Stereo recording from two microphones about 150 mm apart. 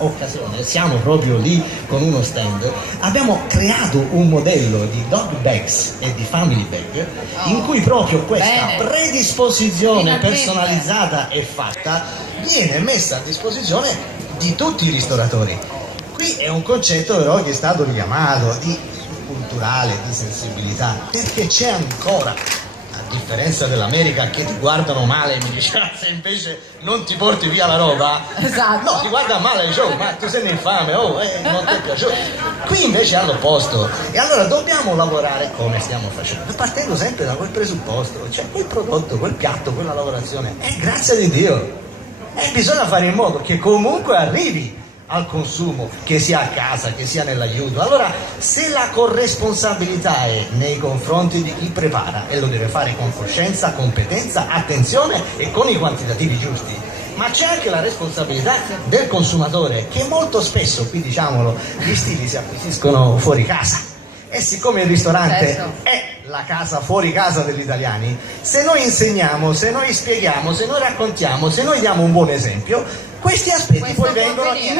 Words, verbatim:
occasione siamo proprio lì con uno stand, abbiamo creato un modello di dog bags e di family bag in cui proprio questa Bene. predisposizione personalizzata e fatta viene messa a disposizione di tutti i ristoratori. Qui è un concetto però che è stato richiamato di culturale, di sensibilità, perché c'è ancora, a differenza dell'America che ti guardano male e mi dice se invece non ti porti via la roba, esatto. no, ti guarda male e dice oh, ma tu sei un infame, oh, eh, non ti piace. Qui invece è all'opposto, e allora dobbiamo lavorare come stiamo facendo, partendo sempre da quel presupposto, cioè quel prodotto, quel piatto, quella lavorazione è grazia di Dio, e bisogna fare in modo che comunque arrivi al consumo, che sia a casa, che sia nell'aiuto. Allora, se la corresponsabilità è nei confronti di chi prepara, e lo deve fare con coscienza, competenza, attenzione e con i quantitativi giusti, ma c'è anche la responsabilità del consumatore, che molto spesso, qui diciamolo, gli stili si acquisiscono fuori casa. E siccome il ristorante certo. è la casa fuori casa degli italiani, se noi insegniamo, se noi spieghiamo, se noi raccontiamo, se noi diamo un buon esempio, questi aspetti Questo poi vengono in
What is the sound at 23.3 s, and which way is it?
A man's voice, 30° right (ahead or behind).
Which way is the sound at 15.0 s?
20° right (ahead or behind).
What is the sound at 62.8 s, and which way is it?
A man's voice, 20° right (ahead or behind).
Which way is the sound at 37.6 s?
25° right (ahead or behind).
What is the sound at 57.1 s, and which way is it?
A man's voice, 25° right (ahead or behind).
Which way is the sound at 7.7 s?
35° right (ahead or behind).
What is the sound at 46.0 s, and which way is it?
A man's voice, 20° right (ahead or behind).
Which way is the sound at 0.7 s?
35° right (ahead or behind).